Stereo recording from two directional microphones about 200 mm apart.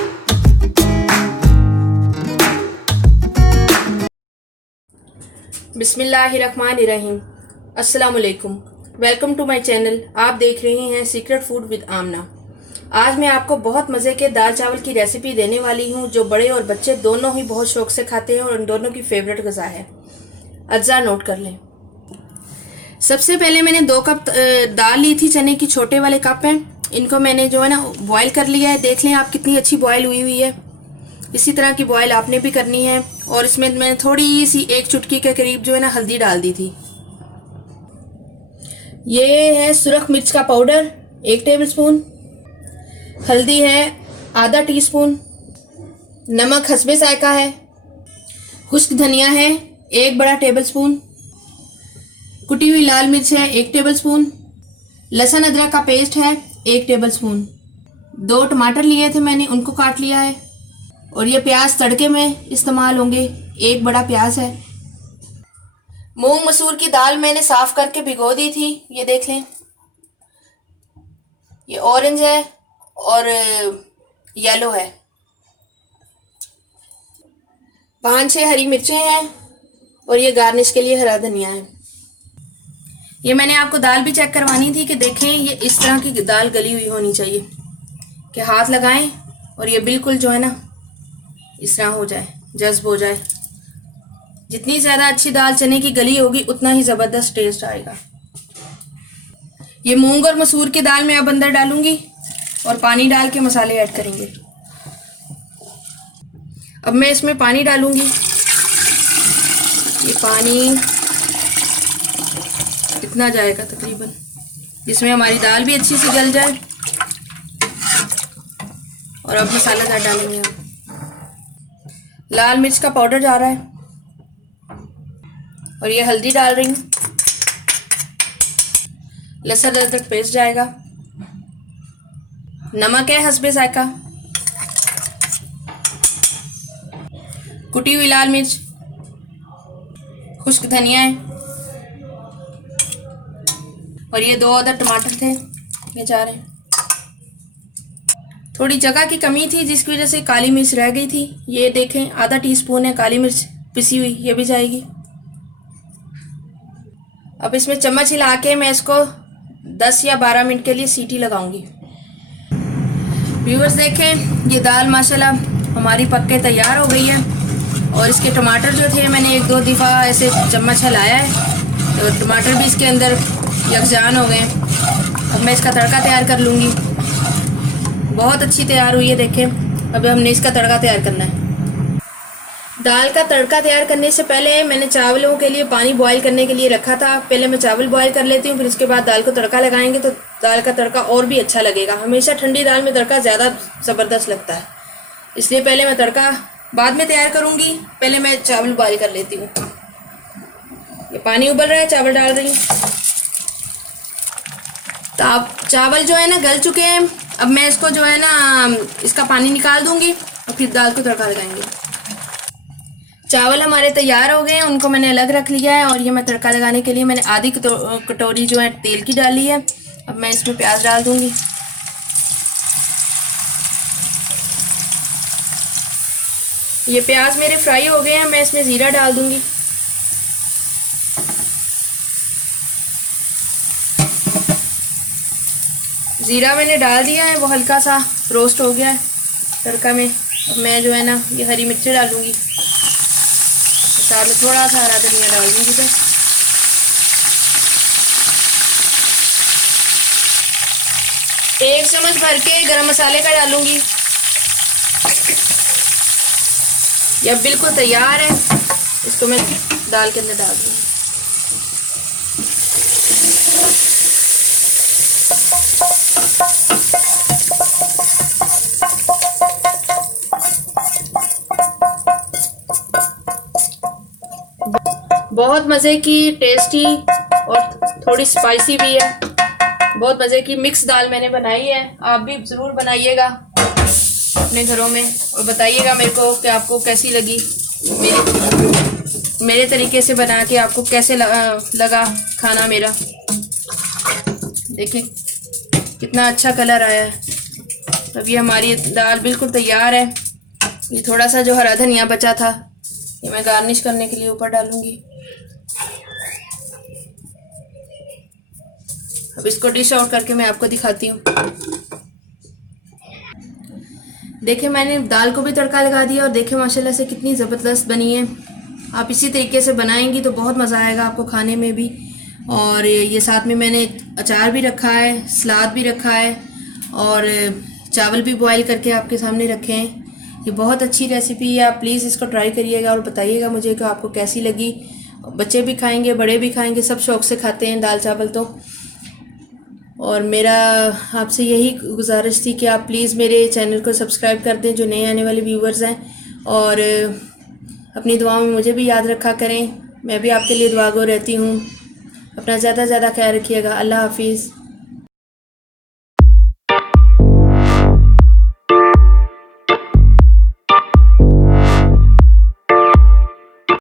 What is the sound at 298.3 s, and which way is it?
A woman's voice, 50° left (ahead or behind).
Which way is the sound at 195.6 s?
40° left (ahead or behind).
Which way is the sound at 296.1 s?
50° left (ahead or behind).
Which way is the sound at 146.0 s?
45° left (ahead or behind).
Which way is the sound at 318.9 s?
55° left (ahead or behind).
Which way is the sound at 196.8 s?
50° left (ahead or behind).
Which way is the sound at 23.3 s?
45° left (ahead or behind).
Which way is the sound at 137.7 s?
50° left (ahead or behind).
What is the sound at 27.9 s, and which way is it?
Speech, 50° left (ahead or behind).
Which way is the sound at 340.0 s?
35° left (ahead or behind).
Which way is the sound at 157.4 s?
30° left (ahead or behind).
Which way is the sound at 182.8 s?
35° left (ahead or behind).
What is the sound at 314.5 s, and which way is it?
A woman's voice, 45° left (ahead or behind).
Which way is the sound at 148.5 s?
45° left (ahead or behind).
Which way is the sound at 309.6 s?
50° left (ahead or behind).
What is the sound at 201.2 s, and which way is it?
A woman's voice, 45° left (ahead or behind).